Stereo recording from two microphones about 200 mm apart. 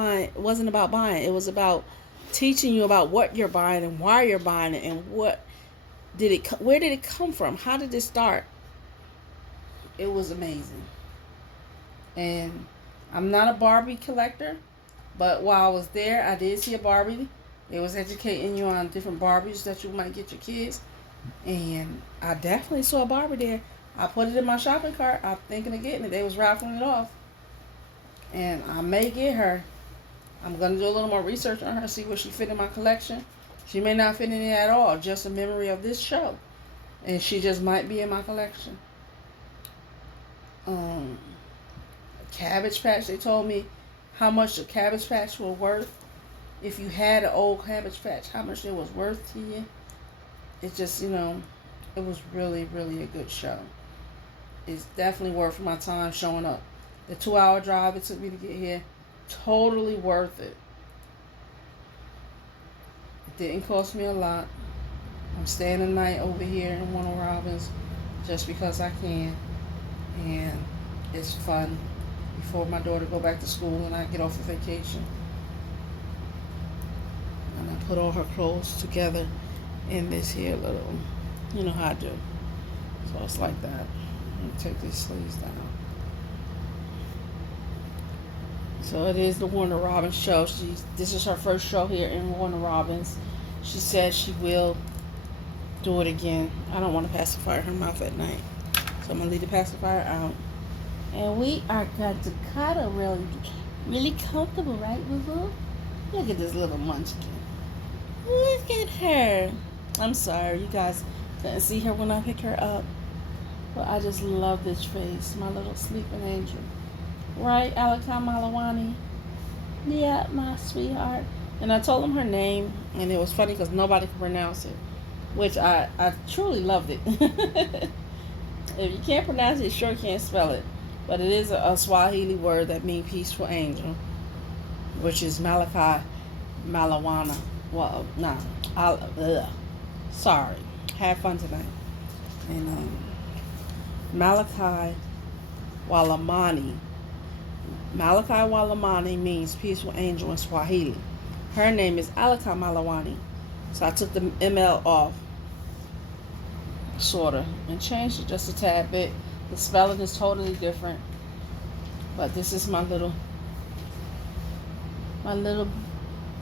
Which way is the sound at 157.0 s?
25° left (ahead or behind).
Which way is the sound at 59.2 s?
45° left (ahead or behind).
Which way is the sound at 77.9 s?
50° left (ahead or behind).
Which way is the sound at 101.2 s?
25° left (ahead or behind).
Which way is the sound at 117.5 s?
30° left (ahead or behind).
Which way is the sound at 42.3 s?
50° left (ahead or behind).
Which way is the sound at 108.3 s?
40° left (ahead or behind).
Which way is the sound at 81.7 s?
40° left (ahead or behind).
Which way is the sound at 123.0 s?
45° left (ahead or behind).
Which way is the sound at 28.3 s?
45° left (ahead or behind).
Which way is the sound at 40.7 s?
45° left (ahead or behind).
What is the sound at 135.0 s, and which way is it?
A woman's voice, 45° left (ahead or behind).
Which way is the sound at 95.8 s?
30° left (ahead or behind).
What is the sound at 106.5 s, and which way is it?
A woman's voice, 35° left (ahead or behind).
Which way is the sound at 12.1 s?
45° left (ahead or behind).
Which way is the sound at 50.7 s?
45° left (ahead or behind).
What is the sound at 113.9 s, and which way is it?
A woman's voice, 30° left (ahead or behind).